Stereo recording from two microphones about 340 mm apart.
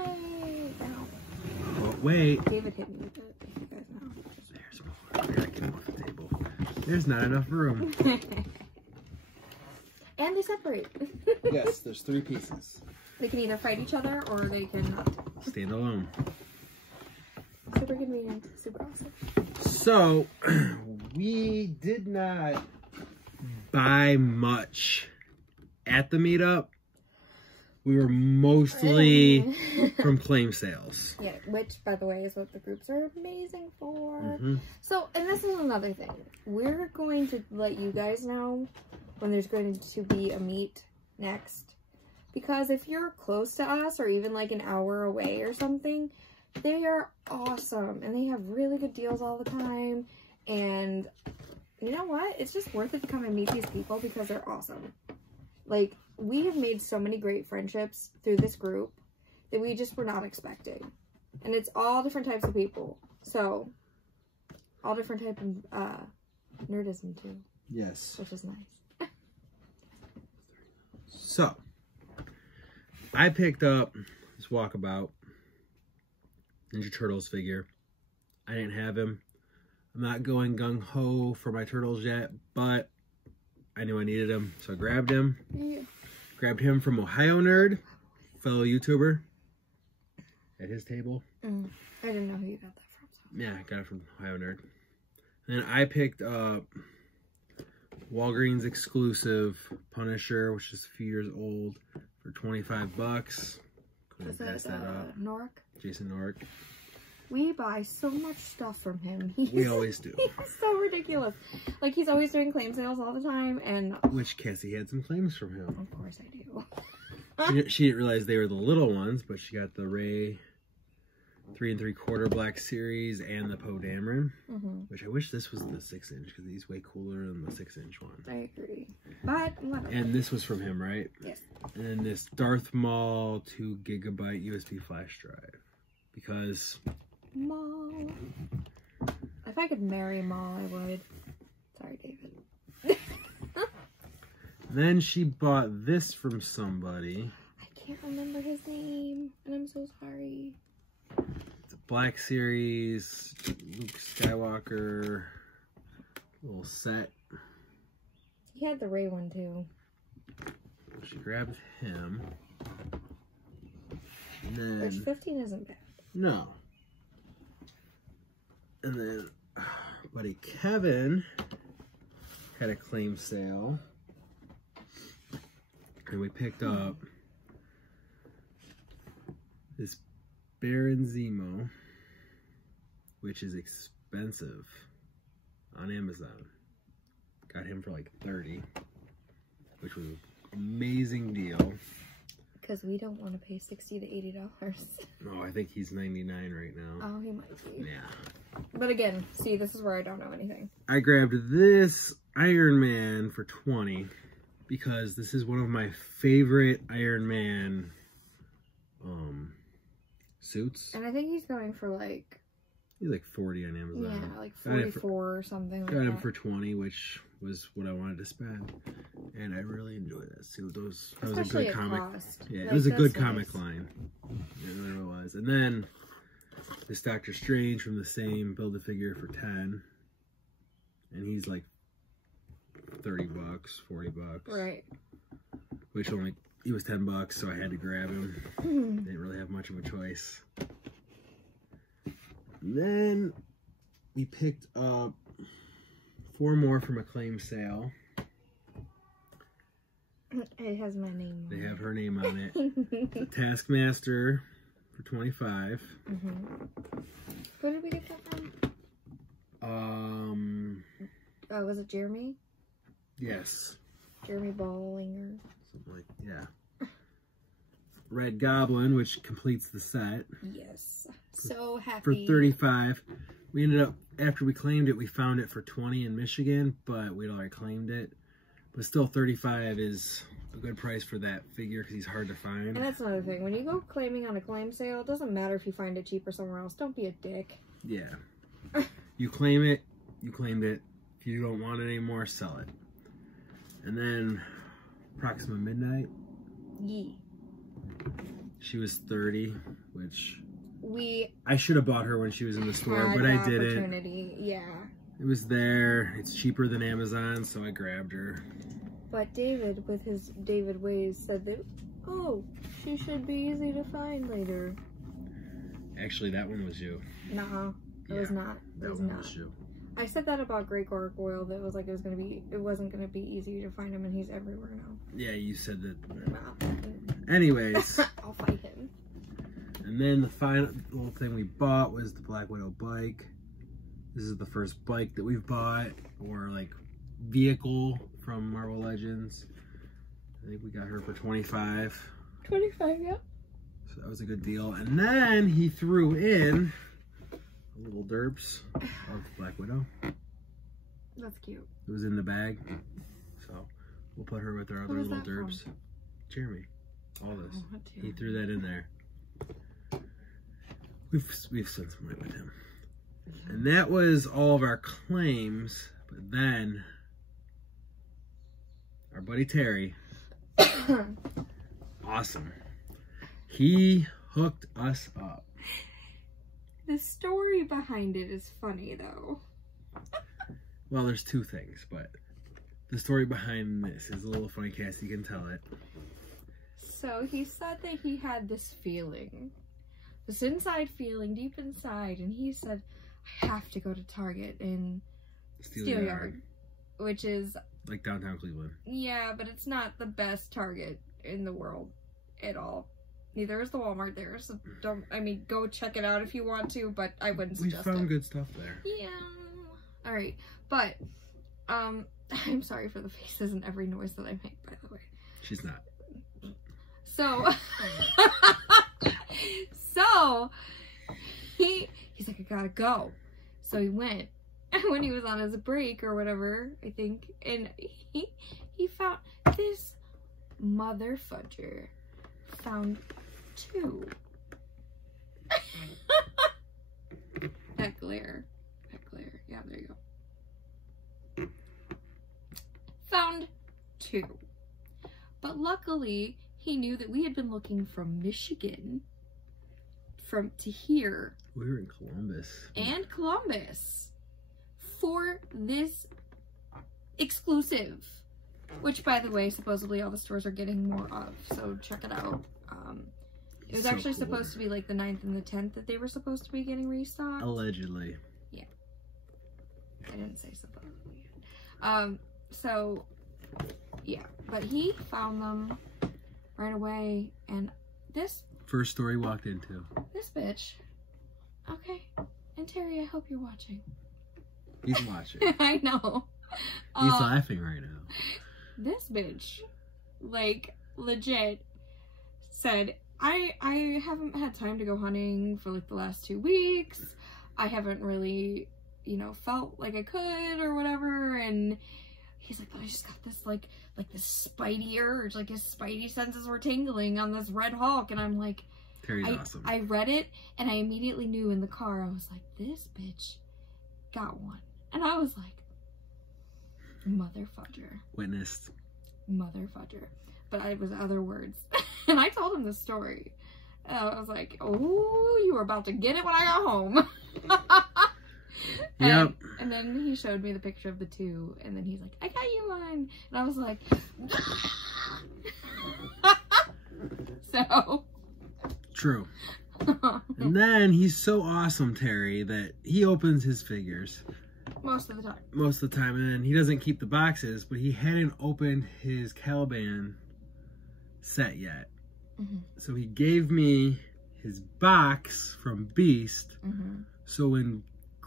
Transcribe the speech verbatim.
Oh, wait. David hit me with it, if you guys know. There's more. I gotta get him off the table. There's not enough room. And they separate. Yes, there's three pieces. They can either fight each other or they can stand alone. Super convenient. Super awesome. So, we did not buy much at the meetup. We were mostly from claim sales. Yeah, which, by the way, is what the groups are amazing for. Mm-hmm. So, and this is another thing. We're going to let you guys know when there's going to be a meet next. Because if you're close to us or even like an hour away or something, they are awesome. And they have really good deals all the time. And you know what? It's just worth it to come and meet these people because they're awesome. Like, we have made so many great friendships through this group that we just were not expecting. And it's all different types of people. So, all different type of uh, nerdism too. Yes. Which is nice. So, I picked up this Walkabout Ninja Turtles figure. I didn't have him. I'm not going gung-ho for my Turtles yet, but I knew I needed him, so I grabbed him. Yeah. Grabbed him from Ohio Nerd, fellow YouTuber, at his table. Mm, I didn't know who you got that from. So. Yeah, I got it from Ohio Nerd. And then I picked up Walgreens exclusive Punisher, which is a few years old, for twenty-five bucks. Is pass that, that uh, up. Nork? Jason Nork. We buy so much stuff from him. He's, we always do. He's so ridiculous. Like, he's always doing claim sales all the time. And which Cassie had some claims from him. Of course I do. she, she didn't realize they were the little ones, but she got the Ray three and three quarter Black Series and the Poe Dameron. Mm-hmm. Which I wish this was the six inch because he's way cooler than the six inch one. I agree. But whatever. And this was from him, right? Yes. And then this Darth Maul two gigabyte U S B flash drive. Because Maul. If I could marry Maul, I would. Sorry, David. Then she bought this from somebody. I can't remember his name, and I'm so sorry. It's a Black Series Luke Skywalker little set. He had the Ray one too. She grabbed him. And then, which fifteen isn't bad. No. And then, buddy Kevin had a claim sale. And we picked up this Baron Zemo, which is expensive on Amazon. Got him for like thirty, which was an amazing deal. Because we don't want to pay sixty to eighty dollars. No, I think he's ninety-nine right now. Oh, he might be. Yeah. But again, see, this is where I don't know anything. I grabbed this Iron Man for twenty because this is one of my favorite Iron Man um, suits. And I think he's going for like... He's like forty on Amazon. Yeah, like forty-four or something like that. Got him for twenty, which was what I wanted to spend. And I really enjoyed that suit. Those, that was a good comic. Cost. Yeah, like, it was a good nice. comic line. It really was. And then this Doctor Strange from the same Build-A-Figure for ten. And he's like thirty bucks, forty bucks. Right. Which only, he was ten bucks, so I had to grab him. Mm-hmm. Didn't really have much of a choice. And then we picked up four more from a claim sale. It has my name on it. They have her name on it. The Taskmaster for twenty-five. Mm-hmm. Where did we get that from? Um. Oh, was it Jeremy? Yes. Jeremy Ballinger. Something like, yeah. Red Goblin, which completes the set. Yes. So happy. For thirty-five. We ended up, after we claimed it, we found it for twenty in Michigan, but we'd already claimed it. But still, thirty-five is a good price for that figure because he's hard to find. And that's another thing. When you go claiming on a claim sale, it doesn't matter if you find it cheaper somewhere else. Don't be a dick. Yeah. You claim it, you claimed it. If you don't want it anymore, sell it. And then Approximate midnight. Yee. She was thirty, which we I should have bought her when she was in the store, but I didn't. Yeah. It was there. It's cheaper than Amazon, so I grabbed her. But David, with his David ways, said that, oh, she should be easy to find later. Actually, that one was you. Nuh-uh. It yeah, was not. It that was one not. was you. I said that about Great Gargoyle, that it was like it was gonna be, it wasn't gonna be easy to find him, and he's everywhere now. Yeah, you said that. Nah. Anyways. I'll fight him. And then the final little thing we bought was the Black Widow bike. This is the first bike that we've bought, or like vehicle from Marvel Legends. I think we got her for twenty-five. twenty-five, yeah. So that was a good deal. And then he threw in a little derps of Black Widow. That's cute. It was in the bag. So we'll put her with our other little derps. From? Jeremy. All this. Oh, he threw that in there. We've, we've spent some money with him. And that was all of our claims. But then our buddy Terry, awesome, he hooked us up. The story behind it is funny though. Well, there's two things, but the story behind this is a little funny. Cassie can tell it. So he said that he had this feeling, this inside feeling deep inside, and he said, I have to go to Target in Steelyard, Yard, which is like downtown Cleveland. Yeah, but it's not the best Target in the world at all. Neither is the Walmart there, so don't, I mean, go check it out if you want to, but I wouldn't suggest it. We found good stuff there. Yeah. Alright, but, um, I'm sorry for the faces and every noise that I make, by the way. She's not. So, so, he, he's like, I gotta go. So he went, and when he was on his break or whatever, I think, and he, he found this mother fudger found two. That glare. That glare. Yeah, there you go. Found two. But luckily, he knew that we had been looking from Michigan from to here. We were in Columbus. And Columbus. For this exclusive. Which, by the way, supposedly all the stores are getting more of. So check it out. Um, it was so actually cool. supposed to be like the ninth and the tenth that they were supposed to be getting restocked. Allegedly. Yeah. I didn't say supposedly. Um, so, yeah. But he found them right away. And this... First store he walked into. This bitch. Okay. And Terry, I hope you're watching. He's watching. I know. He's uh, laughing right now. This bitch, like, legit said, I I haven't had time to go hunting for like the last two weeks. I haven't really, you know, felt like I could or whatever. And he's like, but I just got this like like this spidey urge, like his spidey senses were tingling on this Red Hulk. And I'm like, Terry's I, awesome. I read it and I immediately knew in the car. I was like, this bitch got one. And I was like, mother fudger. Witnessed. Mother fudger. But it was other words. And I told him the story. And I was like, oh, you were about to get it when I got home. and, yep. And then he showed me the picture of the two. And then he's like, I got you one. And I was like, so. True. And then he's so awesome, Terry, that he opens his figures. Most of the time. Most of the time. And then he doesn't keep the boxes, but he hadn't opened his Caliban set yet. Mm-hmm. So he gave me his box from Beast. Mm-hmm. So when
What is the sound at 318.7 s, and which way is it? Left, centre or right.
Speech, centre.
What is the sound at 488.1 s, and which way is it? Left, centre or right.
Speech, centre.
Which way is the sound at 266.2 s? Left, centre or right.
Centre.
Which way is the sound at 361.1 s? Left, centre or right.
Centre.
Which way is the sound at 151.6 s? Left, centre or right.
Centre.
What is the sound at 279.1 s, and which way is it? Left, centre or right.
Speech, centre.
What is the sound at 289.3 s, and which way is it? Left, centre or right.
Speech, centre.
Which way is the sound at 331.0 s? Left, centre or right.
Centre.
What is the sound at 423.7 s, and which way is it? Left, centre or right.
A woman's voice, centre.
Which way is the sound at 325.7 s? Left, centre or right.
Centre.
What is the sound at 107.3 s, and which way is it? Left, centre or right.
Speech, centre.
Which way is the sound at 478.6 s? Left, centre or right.
Centre.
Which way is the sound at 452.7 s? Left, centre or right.
Centre.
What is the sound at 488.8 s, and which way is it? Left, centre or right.
A woman's voice, centre.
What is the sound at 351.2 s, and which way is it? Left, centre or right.
Speech, centre.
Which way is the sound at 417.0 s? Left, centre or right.
Centre.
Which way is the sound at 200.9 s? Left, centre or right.
Centre.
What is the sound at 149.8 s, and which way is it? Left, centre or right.
A woman's voice, centre.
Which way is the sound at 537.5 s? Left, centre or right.
Centre.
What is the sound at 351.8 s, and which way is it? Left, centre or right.
Speech, centre.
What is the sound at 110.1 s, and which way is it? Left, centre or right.
Speech, centre.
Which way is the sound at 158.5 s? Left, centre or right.
Centre.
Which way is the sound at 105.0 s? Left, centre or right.
Centre.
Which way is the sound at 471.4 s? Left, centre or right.
Centre.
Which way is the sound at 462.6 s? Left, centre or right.
Centre.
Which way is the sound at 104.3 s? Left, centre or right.
Centre.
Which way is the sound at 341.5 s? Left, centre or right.
Left.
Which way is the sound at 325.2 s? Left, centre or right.
Centre.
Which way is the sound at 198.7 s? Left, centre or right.
Centre.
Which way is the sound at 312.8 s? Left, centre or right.
Centre.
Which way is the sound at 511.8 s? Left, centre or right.
Centre.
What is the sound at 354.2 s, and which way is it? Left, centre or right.
Speech, centre.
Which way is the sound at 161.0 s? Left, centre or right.
Centre.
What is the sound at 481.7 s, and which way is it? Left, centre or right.
Speech, centre.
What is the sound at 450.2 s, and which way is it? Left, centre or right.
A woman's voice, centre.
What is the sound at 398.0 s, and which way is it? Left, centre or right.
Speech, centre.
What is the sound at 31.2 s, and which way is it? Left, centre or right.
Speech, centre.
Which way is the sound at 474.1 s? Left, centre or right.
Centre.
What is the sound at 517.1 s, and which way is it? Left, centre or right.
Speech, centre.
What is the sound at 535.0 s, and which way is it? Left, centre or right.
Laughter, centre.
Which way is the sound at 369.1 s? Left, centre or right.
Centre.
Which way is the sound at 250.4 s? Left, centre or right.
Centre.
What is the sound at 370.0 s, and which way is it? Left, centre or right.
Throat clearing, centre.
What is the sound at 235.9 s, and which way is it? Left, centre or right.
Speech, centre.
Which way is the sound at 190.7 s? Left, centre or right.
Centre.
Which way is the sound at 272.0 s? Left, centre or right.
Centre.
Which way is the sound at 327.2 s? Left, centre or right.
Centre.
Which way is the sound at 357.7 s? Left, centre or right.
Centre.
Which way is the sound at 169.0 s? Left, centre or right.
Centre.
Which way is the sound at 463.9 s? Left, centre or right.
Centre.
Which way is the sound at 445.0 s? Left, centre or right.
Centre.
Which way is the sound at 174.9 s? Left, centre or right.
Centre.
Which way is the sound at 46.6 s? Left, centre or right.
Centre.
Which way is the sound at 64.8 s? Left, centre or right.
Centre.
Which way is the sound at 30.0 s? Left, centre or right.
Centre.